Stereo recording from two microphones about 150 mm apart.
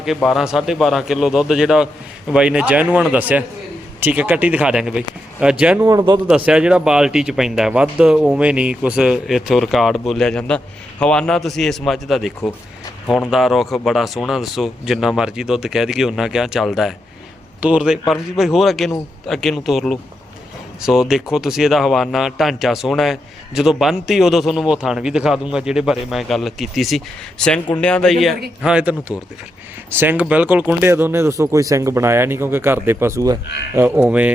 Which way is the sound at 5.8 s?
25° right (ahead or behind).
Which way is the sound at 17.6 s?
5° right (ahead or behind).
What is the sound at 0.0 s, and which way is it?
Speech, centre (ahead or behind).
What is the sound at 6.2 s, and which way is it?
Speech, 10° right (ahead or behind).